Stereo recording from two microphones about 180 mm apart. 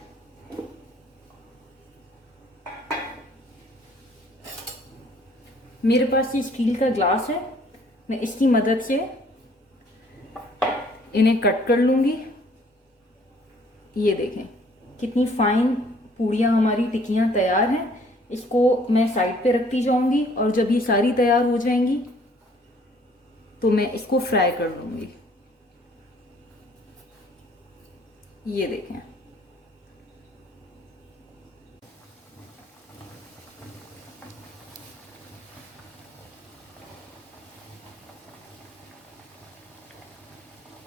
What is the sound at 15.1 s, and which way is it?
A woman's voice, 40° left (ahead or behind).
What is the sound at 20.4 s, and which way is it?
A woman's voice, 50° left (ahead or behind).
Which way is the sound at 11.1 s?
60° left (ahead or behind).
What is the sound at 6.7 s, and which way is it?
A woman's voice, 40° left (ahead or behind).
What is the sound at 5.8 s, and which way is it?
Speech, 65° left (ahead or behind).